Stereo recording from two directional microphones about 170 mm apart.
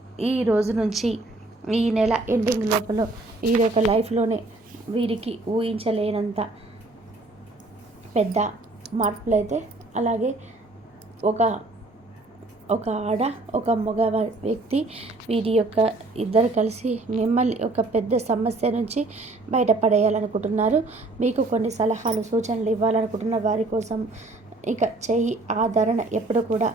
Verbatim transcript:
ఈ రోజు నుంచి ఈ నెల ఎండింగ్ లోపల వీరి యొక్క లైఫ్లోనే వీరికి ఊహించలేనంత పెద్ద మార్పులు అయితే, అలాగే ఒక ఒక ఆడ ఒక మగ వ్యక్తి వీరి యొక్క ఇద్దరు కలిసి మిమ్మల్ని ఒక పెద్ద సమస్య నుంచి బయటపడేయాలనుకుంటున్నారు. మీకు కొన్ని సలహాలు సూచనలు ఇవ్వాలనుకుంటున్న వారి కోసం ఇక చెయ్యి ఆదరణ ఎప్పుడు కూడా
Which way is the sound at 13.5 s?
40° right (ahead or behind).